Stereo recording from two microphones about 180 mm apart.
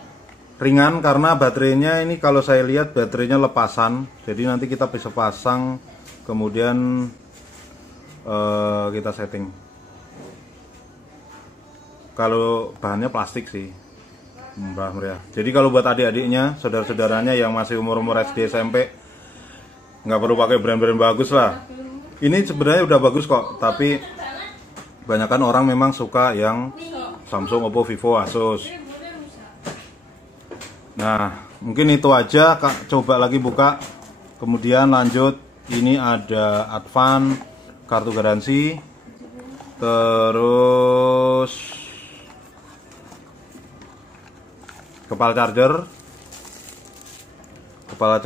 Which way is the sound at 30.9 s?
5° left (ahead or behind).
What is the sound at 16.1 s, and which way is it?
Speech, 15° left (ahead or behind).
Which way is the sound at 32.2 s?
20° left (ahead or behind).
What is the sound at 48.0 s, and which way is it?
Speech, 15° left (ahead or behind).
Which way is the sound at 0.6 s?
15° left (ahead or behind).